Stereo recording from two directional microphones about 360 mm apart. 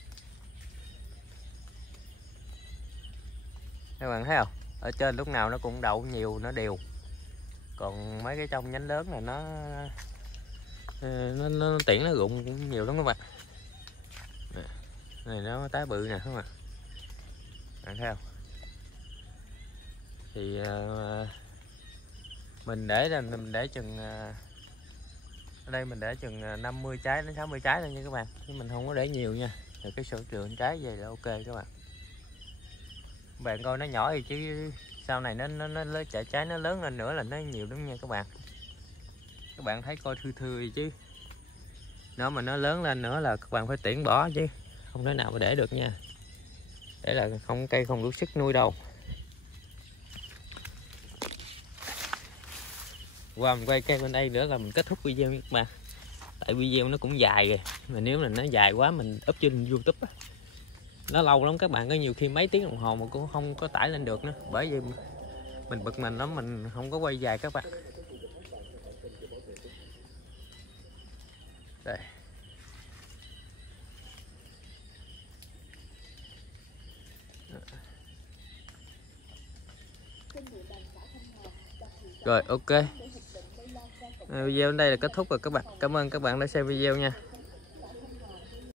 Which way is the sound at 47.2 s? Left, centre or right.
Centre.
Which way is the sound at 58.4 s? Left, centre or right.
Left.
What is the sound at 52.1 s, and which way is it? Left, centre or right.
Walk, centre.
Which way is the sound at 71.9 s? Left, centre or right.
Centre.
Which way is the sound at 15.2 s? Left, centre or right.
Centre.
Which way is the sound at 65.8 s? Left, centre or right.
Centre.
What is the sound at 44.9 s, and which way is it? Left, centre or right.
Speech, left.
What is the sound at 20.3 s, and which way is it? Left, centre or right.
Speech, centre.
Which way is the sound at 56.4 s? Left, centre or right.
Centre.